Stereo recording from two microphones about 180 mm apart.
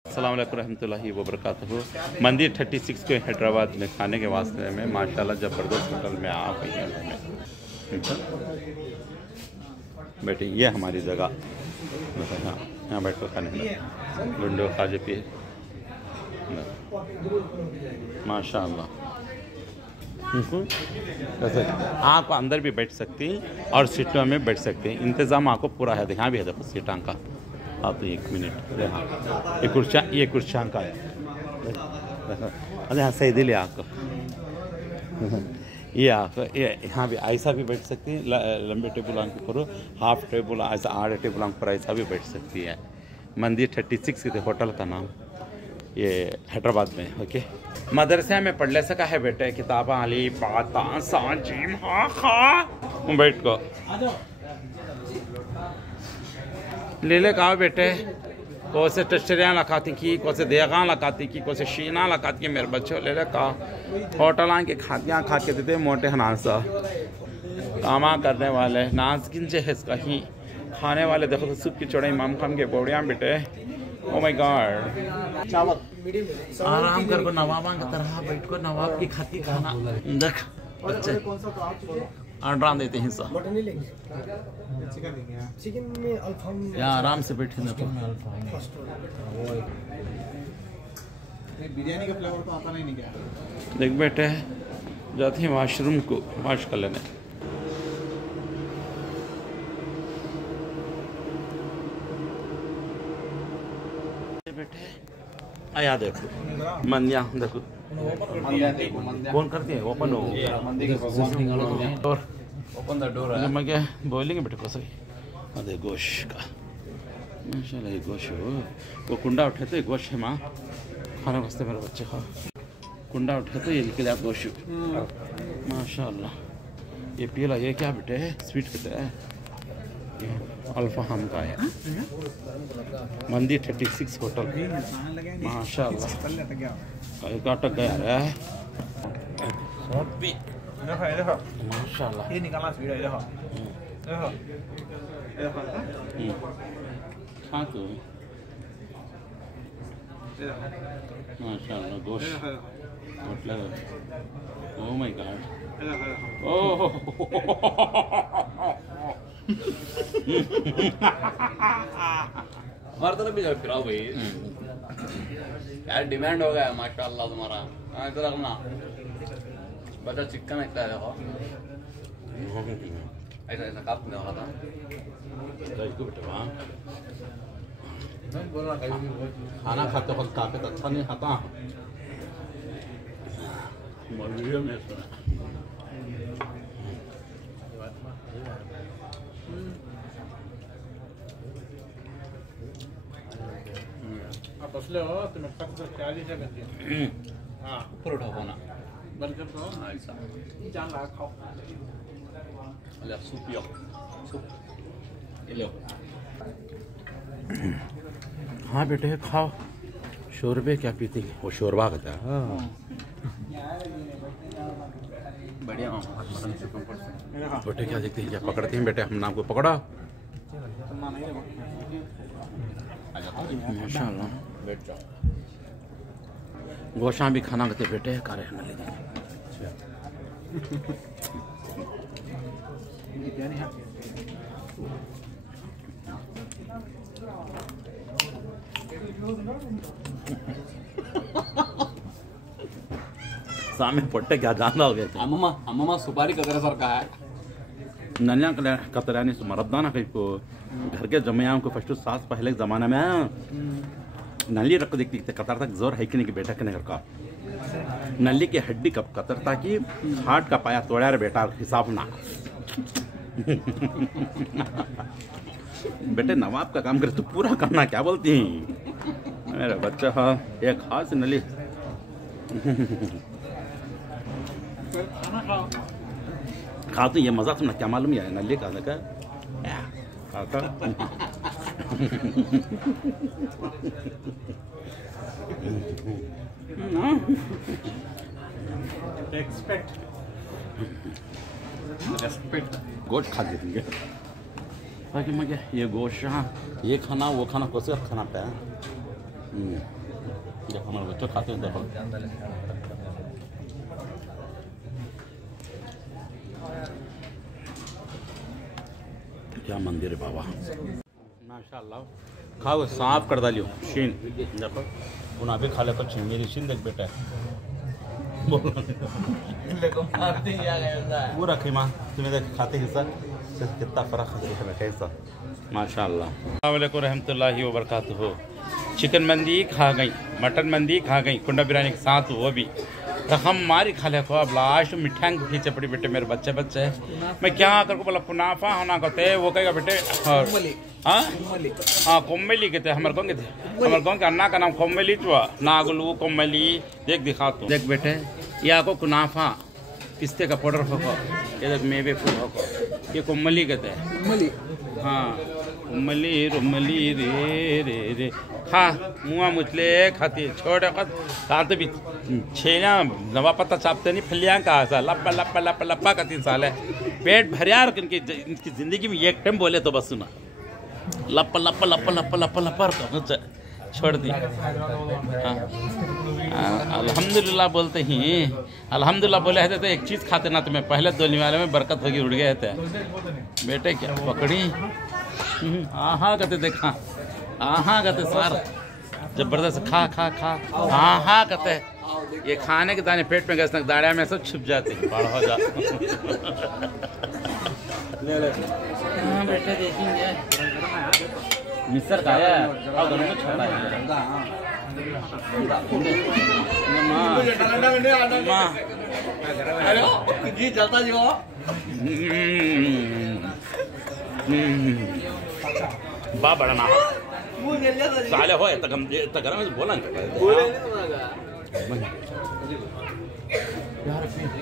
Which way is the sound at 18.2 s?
5° left (ahead or behind).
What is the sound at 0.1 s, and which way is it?
Speech, 5° right (ahead or behind).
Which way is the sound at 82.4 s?
5° left (ahead or behind).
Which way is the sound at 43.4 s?
Centre (ahead or behind).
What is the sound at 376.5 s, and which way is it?
Music, centre (ahead or behind).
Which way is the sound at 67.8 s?
Centre (ahead or behind).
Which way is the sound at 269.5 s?
5° right (ahead or behind).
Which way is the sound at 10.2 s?
20° right (ahead or behind).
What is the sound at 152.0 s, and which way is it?
Speech, 30° right (ahead or behind).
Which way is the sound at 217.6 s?
Centre (ahead or behind).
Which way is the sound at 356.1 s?
Centre (ahead or behind).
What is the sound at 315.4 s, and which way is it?
Speech, 30° right (ahead or behind).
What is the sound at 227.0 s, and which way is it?
Speech, 5° right (ahead or behind).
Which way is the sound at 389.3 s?
Centre (ahead or behind).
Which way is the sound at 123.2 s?
Centre (ahead or behind).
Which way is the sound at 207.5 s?
15° left (ahead or behind).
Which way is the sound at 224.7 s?
40° right (ahead or behind).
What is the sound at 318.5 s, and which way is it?
A man's voice, 35° right (ahead or behind).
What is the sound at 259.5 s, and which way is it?
Speech, 5° right (ahead or behind).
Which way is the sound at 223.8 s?
10° left (ahead or behind).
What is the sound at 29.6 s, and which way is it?
A man's voice, 10° left (ahead or behind).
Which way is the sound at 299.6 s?
15° right (ahead or behind).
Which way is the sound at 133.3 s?
Centre (ahead or behind).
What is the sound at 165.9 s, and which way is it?
A man's voice, 15° left (ahead or behind).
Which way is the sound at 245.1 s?
35° left (ahead or behind).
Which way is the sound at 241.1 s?
45° left (ahead or behind).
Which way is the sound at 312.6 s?
Centre (ahead or behind).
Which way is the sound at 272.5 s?
Centre (ahead or behind).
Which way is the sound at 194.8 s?
10° right (ahead or behind).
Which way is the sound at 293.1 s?
20° right (ahead or behind).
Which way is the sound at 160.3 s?
25° right (ahead or behind).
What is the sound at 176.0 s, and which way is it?
A man's voice, 25° right (ahead or behind).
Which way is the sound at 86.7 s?
10° left (ahead or behind).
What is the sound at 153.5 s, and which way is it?
Speech, 30° right (ahead or behind).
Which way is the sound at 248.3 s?
10° right (ahead or behind).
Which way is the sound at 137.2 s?
Centre (ahead or behind).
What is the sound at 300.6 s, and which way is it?
A man's voice, 35° right (ahead or behind).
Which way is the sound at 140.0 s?
25° right (ahead or behind).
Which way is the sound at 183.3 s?
25° right (ahead or behind).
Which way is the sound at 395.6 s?
45° right (ahead or behind).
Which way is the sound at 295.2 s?
5° right (ahead or behind).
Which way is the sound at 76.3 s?
10° left (ahead or behind).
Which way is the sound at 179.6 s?
20° right (ahead or behind).